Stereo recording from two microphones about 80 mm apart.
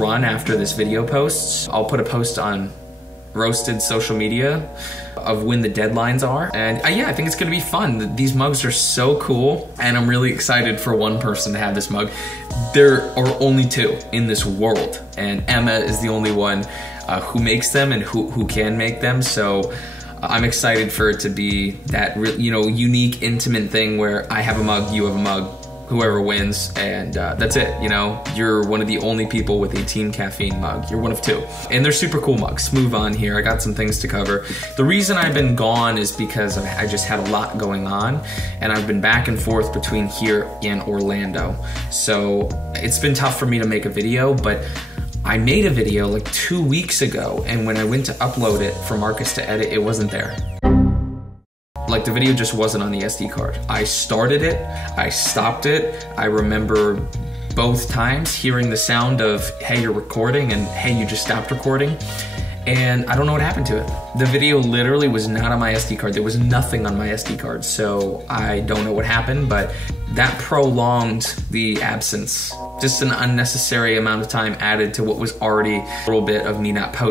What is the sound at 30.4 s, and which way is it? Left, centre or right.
Speech, centre.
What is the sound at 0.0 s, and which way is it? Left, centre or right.
Speech, centre.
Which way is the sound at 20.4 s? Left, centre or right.
Centre.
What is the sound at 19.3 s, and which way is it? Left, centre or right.
Speech, centre.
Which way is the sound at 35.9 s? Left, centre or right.
Centre.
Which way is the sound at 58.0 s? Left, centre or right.
Centre.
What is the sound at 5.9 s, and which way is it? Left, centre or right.
Speech, centre.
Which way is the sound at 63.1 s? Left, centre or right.
Centre.